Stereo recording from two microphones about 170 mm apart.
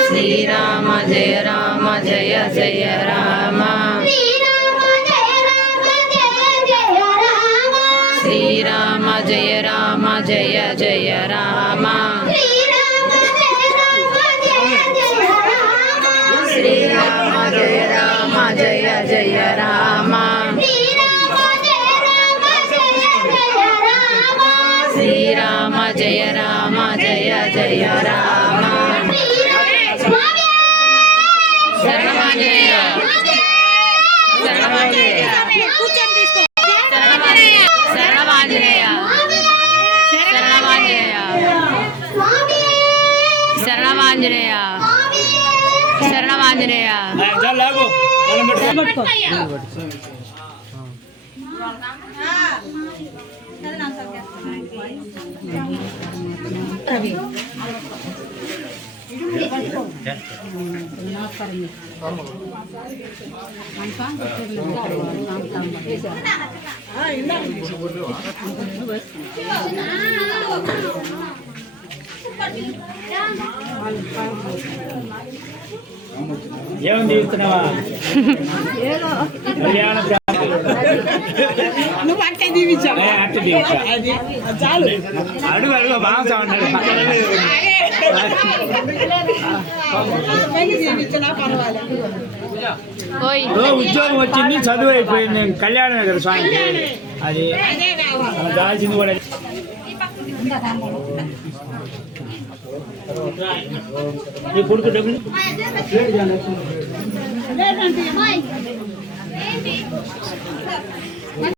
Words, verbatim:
శ్రీరామ జయ రామ జయ జయ రామ శ్రీరామ జయ రామ జయ జయ రామ శ్రీరామ జయ రామ జయ జయ రామ శ్రీరామ జయ రామ జయ జయ రామ శరణమయ్య శరణమయ్య శరణమయ్య శరణమయ్య శరణమయ్య శరణమయ్య శరణమయ్య జల్లాగో పట్టుకో రవి ఏం తీస్తున్నావా నువ్వు అట్టే దీవించా అట్టే దీవించా చాలు అడుగు అడుగు బాగా ఉన్నాడు ఉద్యోగం వచ్చింది చదువు అయిపోయింది కళ్యాణమే కదా స్వామి అది దాల్చింది కూడా నీ కొడుకు డబ్బులు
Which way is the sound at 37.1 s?
55° left (ahead or behind).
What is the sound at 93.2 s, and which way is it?
A woman's voice, 15° right (ahead or behind).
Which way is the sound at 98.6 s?
25° right (ahead or behind).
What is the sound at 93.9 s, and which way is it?
A man's voice, 30° right (ahead or behind).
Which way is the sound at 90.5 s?
55° left (ahead or behind).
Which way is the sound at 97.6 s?
55° left (ahead or behind).